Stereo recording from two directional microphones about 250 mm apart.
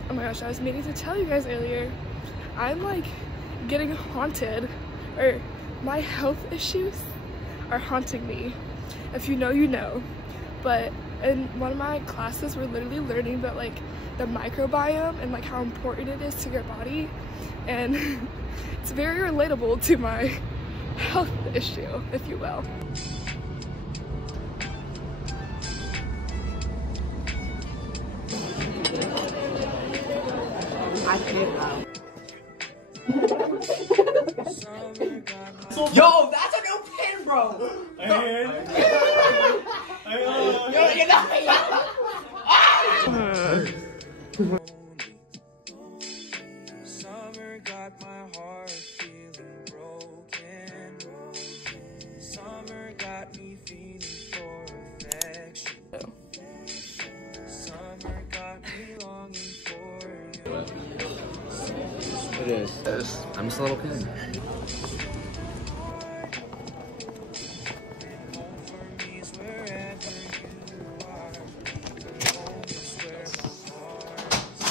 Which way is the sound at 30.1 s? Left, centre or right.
Centre.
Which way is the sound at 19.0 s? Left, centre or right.
Centre.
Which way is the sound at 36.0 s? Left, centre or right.
Left.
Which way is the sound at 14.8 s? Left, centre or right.
Centre.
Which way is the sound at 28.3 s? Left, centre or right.
Left.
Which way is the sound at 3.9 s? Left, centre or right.
Centre.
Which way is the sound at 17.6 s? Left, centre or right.
Centre.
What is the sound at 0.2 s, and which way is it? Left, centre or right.
Speech, centre.